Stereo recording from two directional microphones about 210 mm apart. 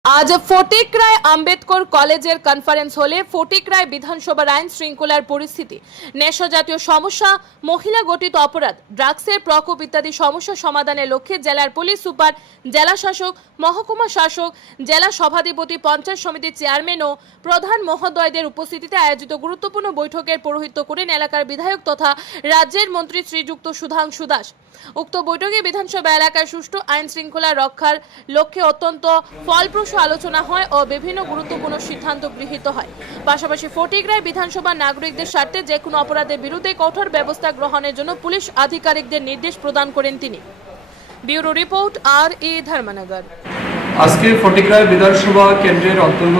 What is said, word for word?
आज ফটিকরায় আম্বেদকর কলেজের কনফারেন্স হলে ফটিকরায় বিধানসভার আইন শৃঙ্খলার পরিস্থিতি, নেশা জাতীয় সমস্যা, মহিলা গঠিত অপরাধ, ড্রাগসের প্রকোপ ইত্যাদি সমস্যা সমাধানের লক্ষ্যে জেলার পুলিশ সুপার, জেলা শাসক, মহকুমা শাসক, জেলা সভাধিপতি, পঞ্চায়েত সমিতির চেয়ারম্যান ও প্রধান মহোদয়দের উপস্থিতিতে আয়োজিত গুরুত্বপূর্ণ বৈঠকের পৌরোহিত্য করেন এলাকার বিধায়ক তথা রাজ্যের মন্ত্রী শ্রীযুক্ত সুধাংশু দাস। উক্ত বৈঠকে বিধানসভা এলাকায় সুষ্ঠু আইন শৃঙ্খলা রক্ষার লক্ষ্যে অত্যন্ত ফলপ্রসূ আলোচনা হয় ও বিভিন্ন গুরুত্বপূর্ণ সিদ্ধান্ত গৃহীত হয়। পাশাপাশি ফটিকরায় বিধানসভা নাগরিকদের স্বার্থে যে কোনো অপরাধের বিরুদ্ধে কঠোর ব্যবস্থা গ্রহণের জন্য পুলিশ আধিকারিকদের নির্দেশ প্রদান করেন তিনি। ব্যুরো রিপোর্ট, আর এ ধর্মনগর। আজকে ফটিকরায় বিধানসভা কেন্দ্রের অন্তর্গত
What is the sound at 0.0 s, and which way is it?
A woman's voice, 20° right (ahead or behind).